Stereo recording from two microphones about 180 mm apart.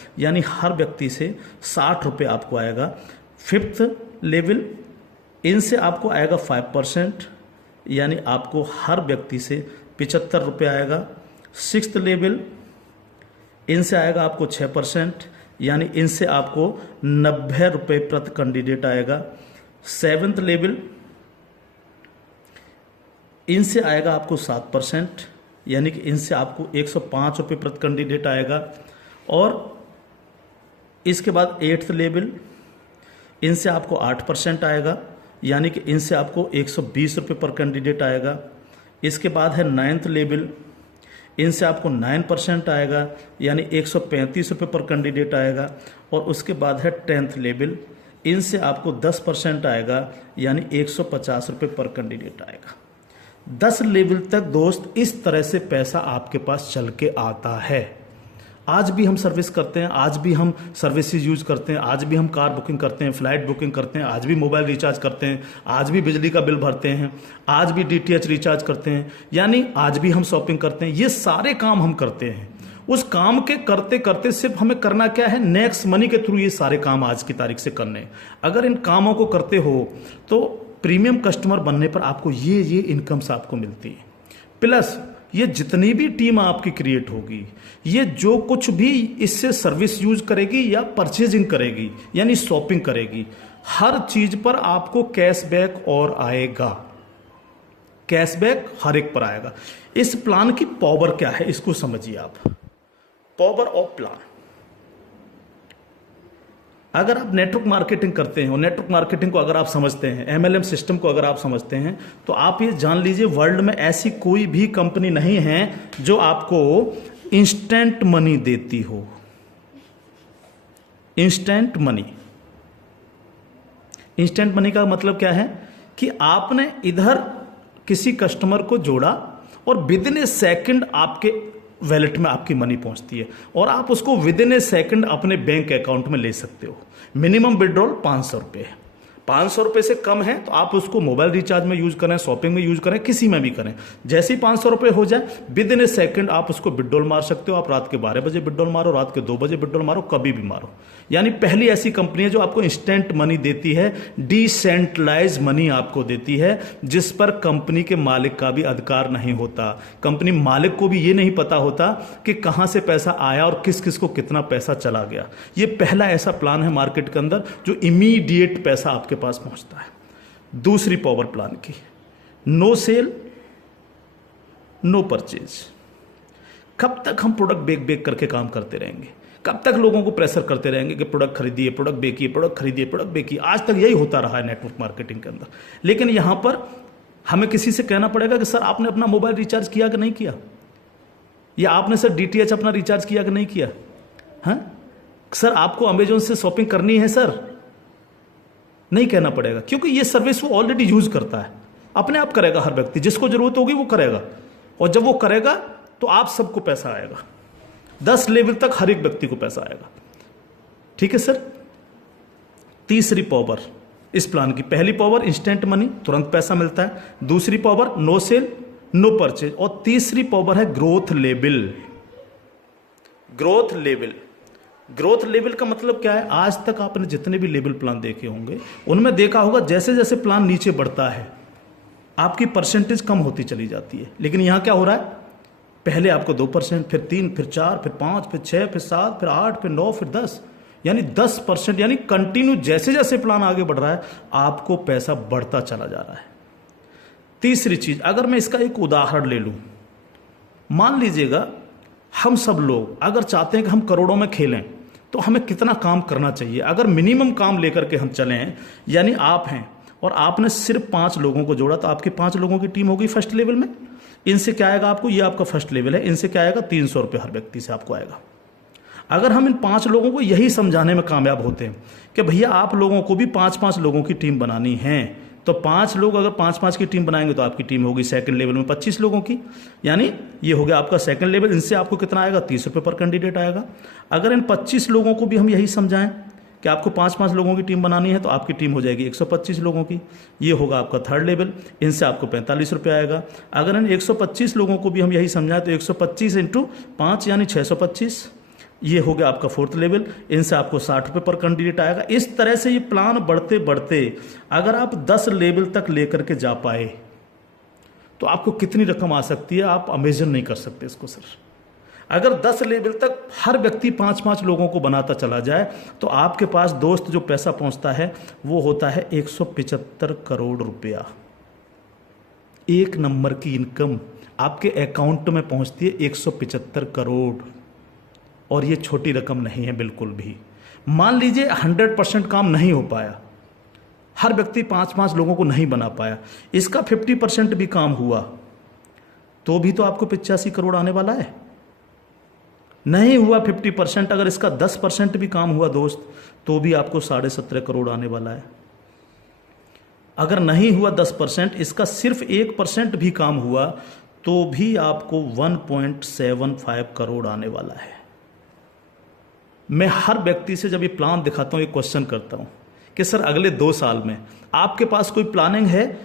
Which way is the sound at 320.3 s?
60° left (ahead or behind).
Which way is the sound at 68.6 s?
55° left (ahead or behind).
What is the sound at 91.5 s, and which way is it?
A man's voice, 55° left (ahead or behind).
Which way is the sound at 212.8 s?
60° left (ahead or behind).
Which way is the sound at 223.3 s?
60° left (ahead or behind).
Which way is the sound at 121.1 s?
60° left (ahead or behind).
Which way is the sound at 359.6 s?
55° left (ahead or behind).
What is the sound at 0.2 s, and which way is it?
A man's voice, 65° left (ahead or behind).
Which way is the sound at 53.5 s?
60° left (ahead or behind).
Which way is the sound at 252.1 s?
60° left (ahead or behind).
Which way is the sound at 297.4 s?
65° left (ahead or behind).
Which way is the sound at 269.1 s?
60° left (ahead or behind).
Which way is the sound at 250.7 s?
60° left (ahead or behind).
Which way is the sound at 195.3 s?
60° left (ahead or behind).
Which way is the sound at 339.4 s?
65° left (ahead or behind).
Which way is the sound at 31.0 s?
65° left (ahead or behind).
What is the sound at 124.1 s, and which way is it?
A man's voice, 55° left (ahead or behind).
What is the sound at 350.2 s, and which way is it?
Speech, 60° left (ahead or behind).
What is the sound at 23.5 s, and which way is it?
Speech, 65° left (ahead or behind).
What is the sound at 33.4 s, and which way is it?
Speech, 65° left (ahead or behind).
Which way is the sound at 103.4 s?
60° left (ahead or behind).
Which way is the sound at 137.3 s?
55° left (ahead or behind).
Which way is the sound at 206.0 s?
60° left (ahead or behind).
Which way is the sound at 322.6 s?
55° left (ahead or behind).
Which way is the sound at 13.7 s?
65° left (ahead or behind).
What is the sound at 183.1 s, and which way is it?
A man's voice, 55° left (ahead or behind).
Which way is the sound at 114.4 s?
60° left (ahead or behind).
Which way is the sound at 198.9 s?
55° left (ahead or behind).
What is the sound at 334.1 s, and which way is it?
A man's voice, 60° left (ahead or behind).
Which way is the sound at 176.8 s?
55° left (ahead or behind).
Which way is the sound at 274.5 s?
60° left (ahead or behind).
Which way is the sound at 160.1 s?
55° left (ahead or behind).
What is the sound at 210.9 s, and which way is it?
Speech, 60° left (ahead or behind).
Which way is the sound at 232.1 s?
60° left (ahead or behind).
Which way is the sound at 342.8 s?
65° left (ahead or behind).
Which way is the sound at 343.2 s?
60° left (ahead or behind).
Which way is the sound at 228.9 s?
60° left (ahead or behind).